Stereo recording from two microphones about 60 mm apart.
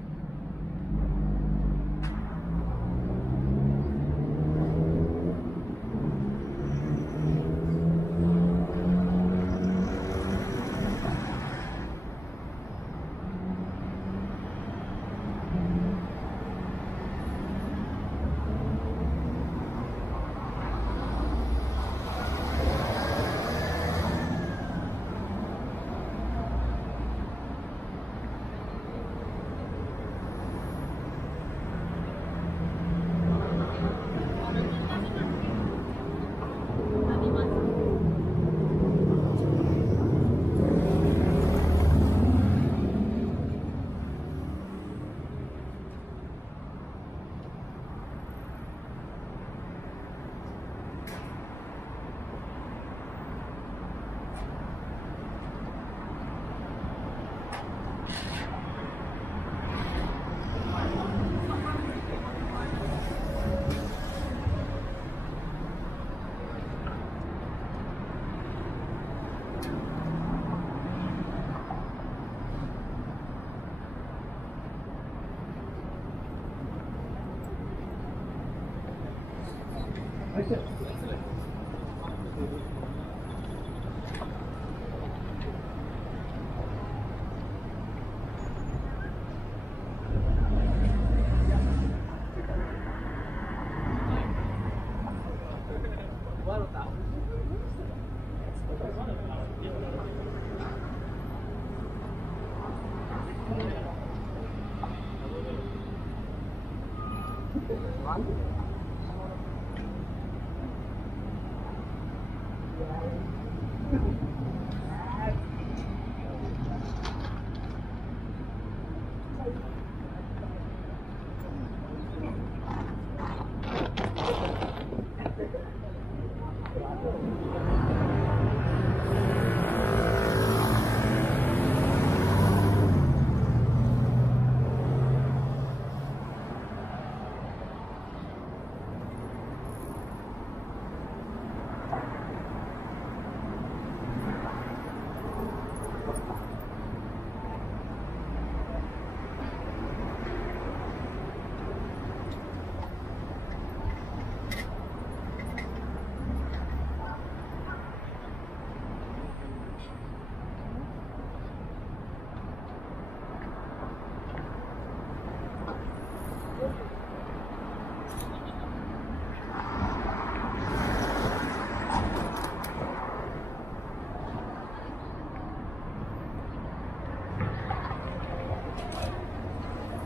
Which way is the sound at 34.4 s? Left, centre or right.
Left.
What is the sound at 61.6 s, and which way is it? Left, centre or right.
Vehicle, left.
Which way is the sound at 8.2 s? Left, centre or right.
Left.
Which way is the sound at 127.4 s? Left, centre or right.
Left.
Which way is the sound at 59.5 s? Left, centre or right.
Left.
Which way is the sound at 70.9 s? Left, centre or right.
Left.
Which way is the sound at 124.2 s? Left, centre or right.
Centre.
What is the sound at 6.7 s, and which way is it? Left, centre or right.
Vehicle, left.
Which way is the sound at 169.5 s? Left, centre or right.
Left.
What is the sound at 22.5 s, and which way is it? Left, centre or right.
Vehicle, left.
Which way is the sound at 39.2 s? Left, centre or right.
Left.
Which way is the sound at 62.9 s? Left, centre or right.
Left.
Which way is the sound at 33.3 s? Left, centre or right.
Left.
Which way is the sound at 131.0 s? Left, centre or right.
Left.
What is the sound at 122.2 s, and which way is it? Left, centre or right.
Mechanisms, centre.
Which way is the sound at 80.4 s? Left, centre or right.
Right.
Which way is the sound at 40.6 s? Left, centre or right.
Left.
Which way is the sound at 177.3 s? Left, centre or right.
Left.